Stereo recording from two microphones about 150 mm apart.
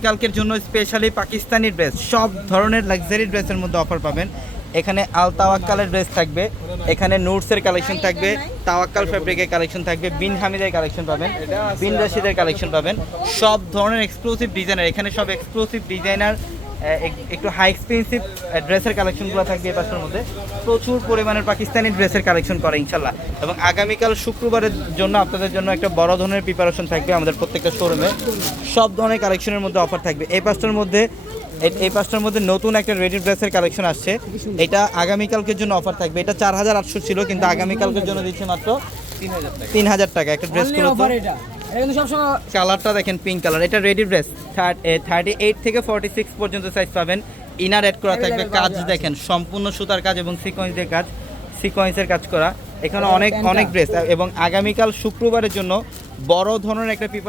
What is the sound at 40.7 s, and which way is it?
Speech, 55° right (ahead or behind).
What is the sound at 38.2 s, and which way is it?
Speech, 25° right (ahead or behind).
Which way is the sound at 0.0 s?
5° left (ahead or behind).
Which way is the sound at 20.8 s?
10° left (ahead or behind).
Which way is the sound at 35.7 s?
15° right (ahead or behind).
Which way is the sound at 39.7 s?
5° right (ahead or behind).